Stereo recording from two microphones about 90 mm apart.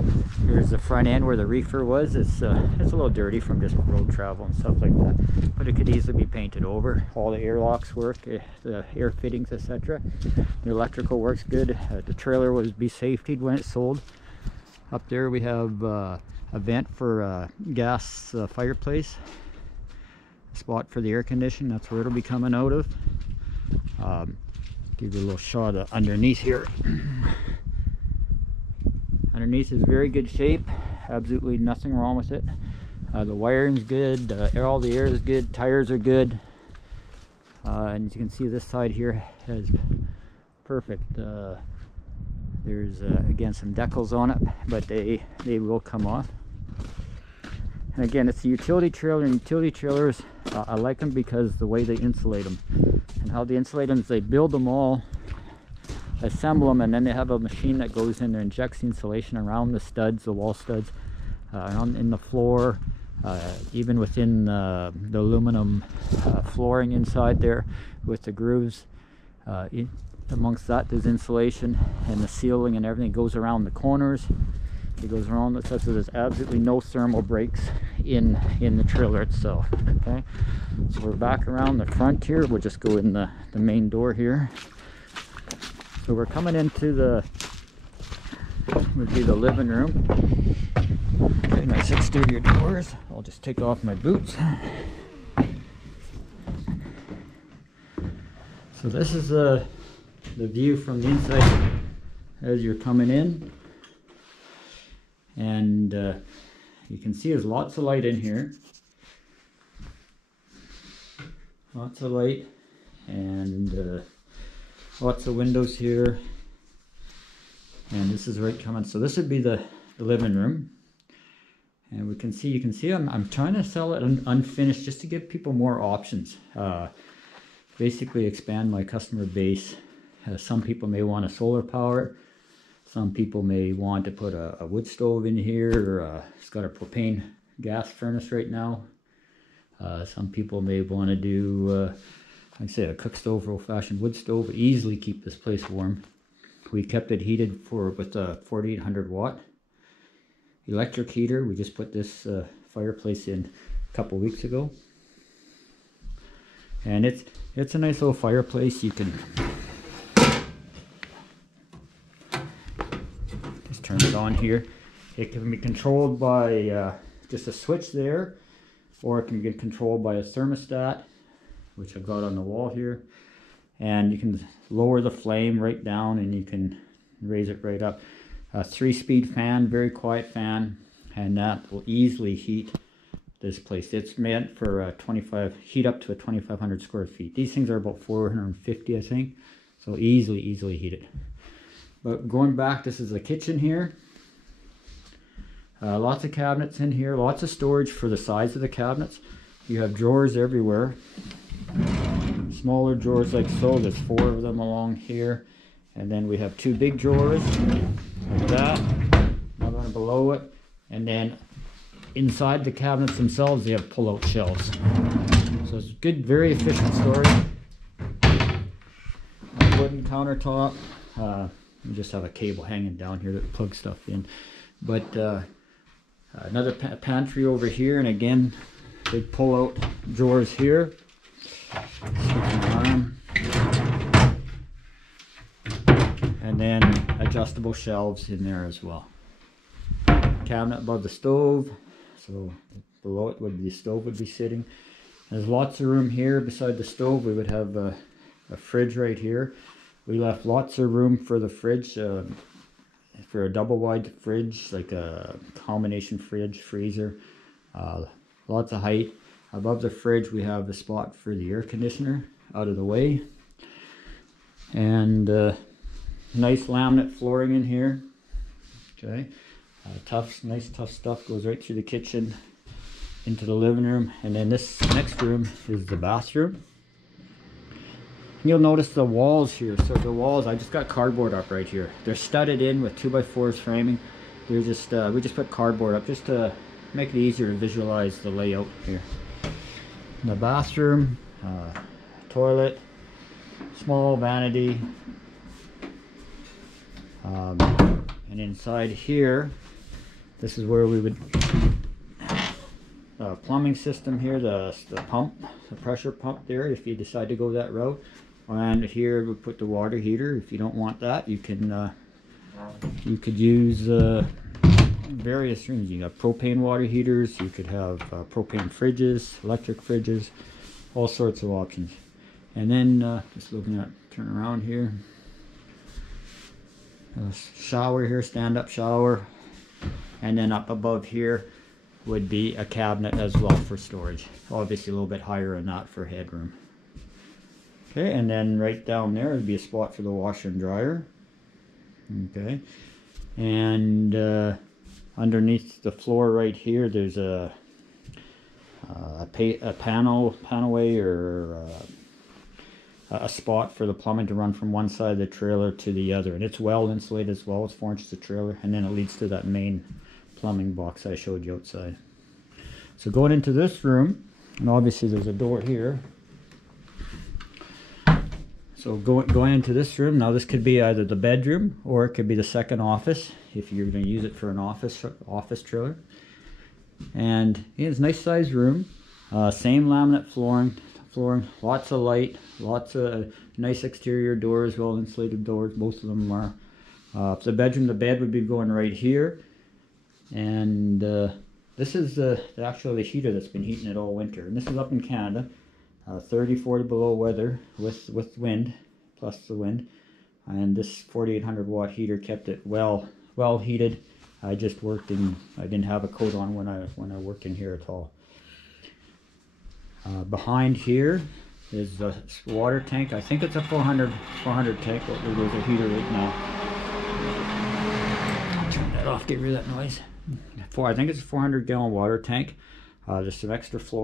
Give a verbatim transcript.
Here's the front end where the reefer was. It's uh, it's a little dirty from just road travel and stuff like that, but it could easily be painted over. All the airlocks work, the air fittings, et cetera. The electrical works good. Uh, the trailer was be safetied when it's sold. Up there we have uh, a vent for uh, gas uh, fireplace. A spot for the air conditioning. That's where it'll be coming out of. Um, give you a little shot of underneath here. Underneath is very good shape, absolutely nothing wrong with it. Uh, the wiring's good, uh, all the air is good, tires are good, uh, and as you can see, this side here has perfect. Uh, there's uh, again some decals on it, but they they will come off. And again, it's a utility trailer, and utility trailers uh, I like them because the way they insulate them, and how they insulate them is they build them all, assemble them, and then they have a machine that goes in there, injects insulation around the studs, the wall studs, uh, on, in the floor, uh, even within uh, the aluminum uh, flooring inside there with the grooves. Uh, in, amongst that there's insulation, and the ceiling and everything goes around the corners. It goes around the stuff, so there's absolutely no thermal breaks in in the trailer itself. Okay, so we're back around the front here. We'll just go in the, the main door here. So we're coming into the, would be the living room. Okay, nice exterior doors. I'll just take off my boots. So this is the, the view from the inside as you're coming in. And uh, you can see there's lots of light in here. Lots of light, and uh, lots of windows here, and this is right coming. So this would be the, the living room, and we can see, you can see I'm, I'm trying to sell it un unfinished just to give people more options, uh, basically expand my customer base. Uh, some people may want a solar power, some people may want to put a, a wood stove in here, or uh, it's got a propane gas furnace right now. Uh, some people may want to do uh, like I say, a cook stove, old-fashioned wood stove, easily keep this place warm. We kept it heated for with a forty-eight hundred watt electric heater. We just put this uh, fireplace in a couple weeks ago, and it's it's a nice little fireplace. You can just turn it on here. It can be controlled by uh, just a switch there, or it can get controlled by a thermostat, which I've got on the wall here, and you can lower the flame right down and you can raise it right up. A three-speed fan, very quiet fan, and that will easily heat this place. It's meant for a twenty-five, heat up to a twenty-five hundred square feet. These things are about four hundred fifty, I think, so easily, easily heat it. But going back, this is the kitchen here. Uh, lots of cabinets in here, lots of storage for the size of the cabinets. You have drawers everywhere. Smaller drawers like so, there's four of them along here, and then we have two big drawers like that, another one below it, and then inside the cabinets themselves they have pull-out shelves. So it's good, very efficient storage. A wooden countertop. Uh, we just have a cable hanging down here that plugs stuff in, but uh, Uh, another pa pantry over here, and again, big pull-out drawers here. Arm. And then adjustable shelves in there as well. Cabinet above the stove, so below it would be the stove would be sitting. There's lots of room here beside the stove. We would have a, a fridge right here. We left lots of room for the fridge, uh, for a double wide fridge, like a combination fridge, freezer. Uh, lots of height. Above the fridge we have a spot for the air conditioner out of the way. And uh, nice laminate flooring in here. Okay. Uh, tough, nice tough stuff goes right through the kitchen into the living room, and then this next room is the bathroom. You'll notice the walls here. So the walls, I just got cardboard up right here. They're studded in with two by fours framing. They're just uh, we just put cardboard up just to make it easier to visualize the layout here. In the bathroom, uh, toilet, small vanity, um, and inside here, this is where we would uh, plumbing system here, the, the pump, the pressure pump there if you decide to go that route. And here we put the water heater. If you don't want that, you can uh, you could use uh, various rooms. You got propane water heaters. You could have uh, propane fridges, electric fridges, all sorts of options. And then uh, just looking at turn around here, a shower here, stand-up shower, and then up above here would be a cabinet as well for storage. Obviously a little bit higher than that for headroom. Okay, and then right down there would be a spot for the washer and dryer. Okay, and uh, underneath the floor right here, there's a a, pa a panel panelway or uh, a spot for the plumbing to run from one side of the trailer to the other, and it's well insulated as well. It's four inches of trailer, and then it leads to that main plumbing box I showed you outside. So going into this room, and obviously there's a door here. So going, going into this room, now this could be either the bedroom or it could be the second office if you're going to use it for an office office trailer. And yeah, it's a nice sized room, uh, same laminate flooring, flooring, lots of light, lots of nice exterior doors, well insulated doors, most of them are. Uh, the bedroom, the bed would be going right here, and uh, this is the, the actually the heater that's been heating it all winter, and this is up in Canada. Uh, thirty, forty below weather with, with wind, plus the wind. And this forty-eight hundred watt heater kept it well well heated. I just worked in, I didn't have a coat on when I, when I worked in here at all. Uh, behind here is a water tank. I think it's a four hundred tank, but there's a heater right now. Turn that off, get rid of that noise. For, I think it's a four hundred gallon water tank. Uh, there's some extra floor.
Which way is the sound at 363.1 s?
25° right (ahead or behind).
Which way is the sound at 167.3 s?
15° right (ahead or behind).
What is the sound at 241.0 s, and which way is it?
Speech, 10° left (ahead or behind).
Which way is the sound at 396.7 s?
20° right (ahead or behind).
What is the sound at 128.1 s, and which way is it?
Speech, 30° right (ahead or behind).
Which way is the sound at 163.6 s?
20° right (ahead or behind).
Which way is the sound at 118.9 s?
25° right (ahead or behind).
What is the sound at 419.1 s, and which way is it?
Speech, 20° right (ahead or behind).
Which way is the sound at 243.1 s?
20° right (ahead or behind).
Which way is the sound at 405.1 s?
5° right (ahead or behind).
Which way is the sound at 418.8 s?
5° right (ahead or behind).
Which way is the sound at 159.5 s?
20° right (ahead or behind).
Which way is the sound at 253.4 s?
25° right (ahead or behind).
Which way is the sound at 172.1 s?
5° right (ahead or behind).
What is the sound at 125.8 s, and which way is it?
Speech, 25° right (ahead or behind).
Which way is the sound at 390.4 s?
30° right (ahead or behind).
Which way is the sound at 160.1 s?
5° right (ahead or behind).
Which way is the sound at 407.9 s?
10° left (ahead or behind).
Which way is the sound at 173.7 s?
30° right (ahead or behind).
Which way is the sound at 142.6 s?
25° right (ahead or behind).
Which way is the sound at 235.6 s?
10° right (ahead or behind).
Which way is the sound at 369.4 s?
25° right (ahead or behind).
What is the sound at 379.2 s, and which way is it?
Speech, 20° right (ahead or behind).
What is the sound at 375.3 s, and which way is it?
Speech, 25° right (ahead or behind).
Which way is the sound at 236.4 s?
20° right (ahead or behind).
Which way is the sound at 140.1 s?
30° right (ahead or behind).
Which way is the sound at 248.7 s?
25° right (ahead or behind).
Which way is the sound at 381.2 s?
Centre (ahead or behind).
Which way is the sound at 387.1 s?
25° right (ahead or behind).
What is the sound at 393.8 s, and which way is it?
Speech, 10° right (ahead or behind).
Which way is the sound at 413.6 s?
5° right (ahead or behind).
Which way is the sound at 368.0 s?
5° right (ahead or behind).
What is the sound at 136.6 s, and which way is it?
Speech, 25° right (ahead or behind).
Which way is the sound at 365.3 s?
5° right (ahead or behind).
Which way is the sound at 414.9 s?
10° right (ahead or behind).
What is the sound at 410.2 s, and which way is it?
Speech, 25° right (ahead or behind).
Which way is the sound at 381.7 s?
25° right (ahead or behind).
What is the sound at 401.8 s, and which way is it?
Speech, 25° right (ahead or behind).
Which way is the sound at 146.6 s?
25° right (ahead or behind).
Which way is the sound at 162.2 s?
5° right (ahead or behind).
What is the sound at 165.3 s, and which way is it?
Speech, 25° right (ahead or behind).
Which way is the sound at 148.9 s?
Centre (ahead or behind).